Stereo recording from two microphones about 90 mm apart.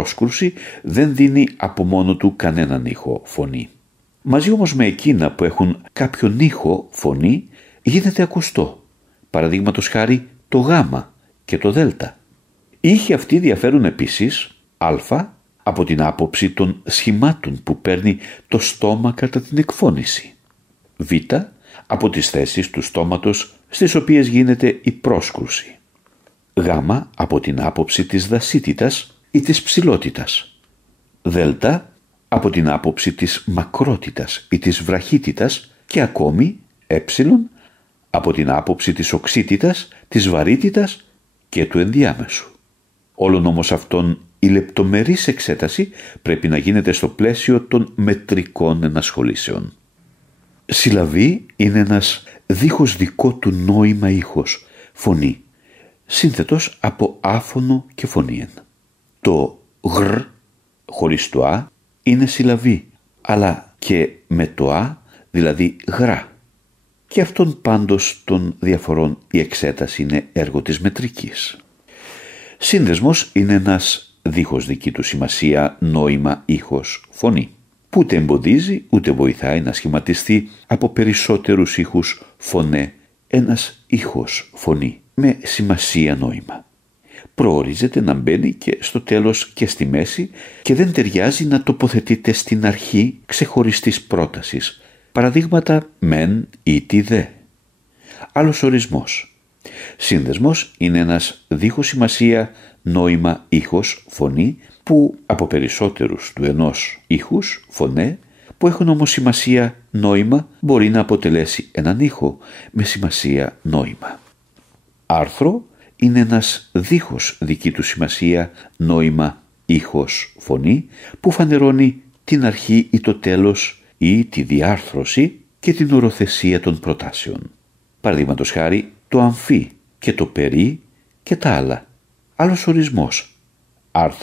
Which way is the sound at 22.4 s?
20° left (ahead or behind).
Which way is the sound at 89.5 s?
15° left (ahead or behind).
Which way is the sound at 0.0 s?
20° left (ahead or behind).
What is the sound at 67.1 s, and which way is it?
Speech, 25° left (ahead or behind).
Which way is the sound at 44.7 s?
20° left (ahead or behind).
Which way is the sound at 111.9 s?
20° left (ahead or behind).